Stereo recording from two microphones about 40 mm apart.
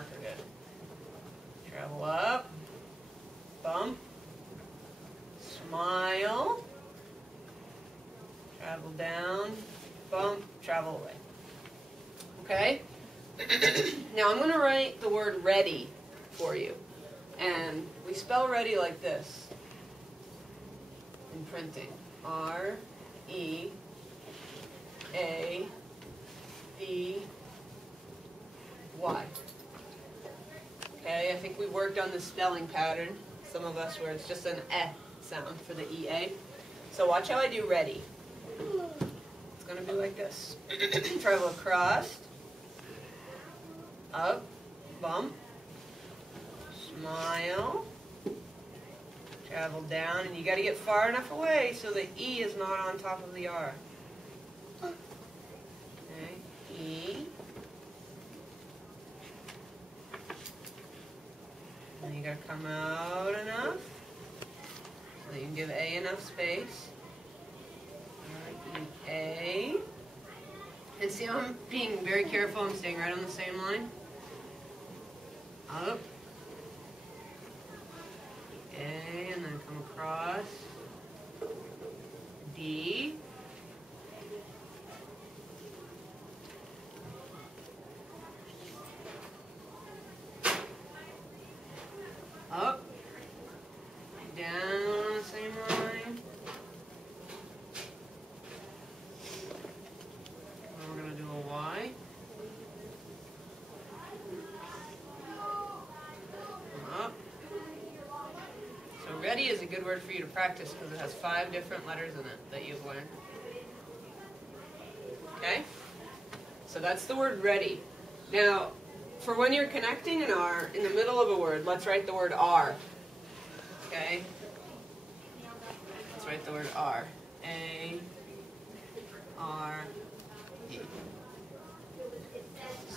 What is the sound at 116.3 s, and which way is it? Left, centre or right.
Speech, centre.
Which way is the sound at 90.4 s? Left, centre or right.
Centre.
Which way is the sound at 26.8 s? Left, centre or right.
Centre.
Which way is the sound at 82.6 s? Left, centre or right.
Centre.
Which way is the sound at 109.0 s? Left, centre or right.
Centre.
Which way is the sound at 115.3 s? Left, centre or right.
Centre.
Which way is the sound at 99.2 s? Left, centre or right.
Centre.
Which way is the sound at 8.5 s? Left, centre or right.
Centre.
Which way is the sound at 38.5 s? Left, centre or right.
Centre.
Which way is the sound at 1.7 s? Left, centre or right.
Centre.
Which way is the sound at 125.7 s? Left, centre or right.
Centre.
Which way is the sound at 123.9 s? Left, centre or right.
Centre.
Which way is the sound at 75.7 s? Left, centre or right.
Centre.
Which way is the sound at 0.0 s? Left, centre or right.
Centre.